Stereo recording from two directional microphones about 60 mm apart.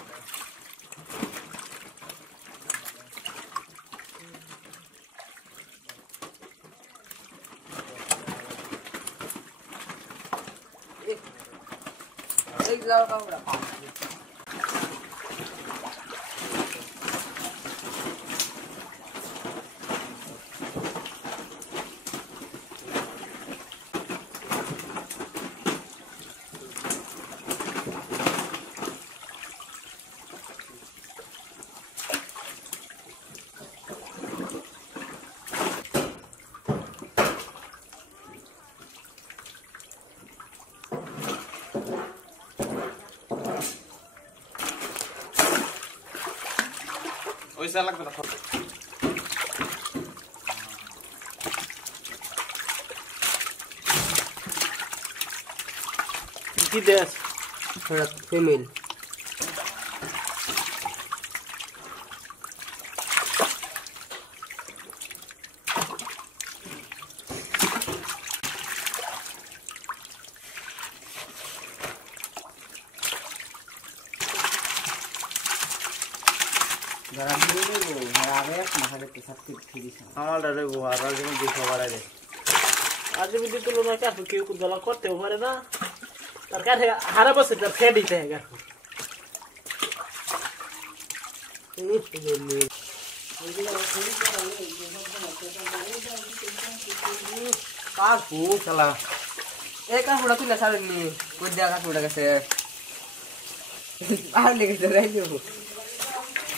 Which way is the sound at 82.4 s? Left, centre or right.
Centre.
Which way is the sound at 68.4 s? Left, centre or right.
Centre.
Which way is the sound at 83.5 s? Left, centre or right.
Right.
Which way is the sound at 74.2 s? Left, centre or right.
Centre.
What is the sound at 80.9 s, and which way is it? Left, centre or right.
Speech, centre.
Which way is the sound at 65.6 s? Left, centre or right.
Right.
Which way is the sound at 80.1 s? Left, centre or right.
Left.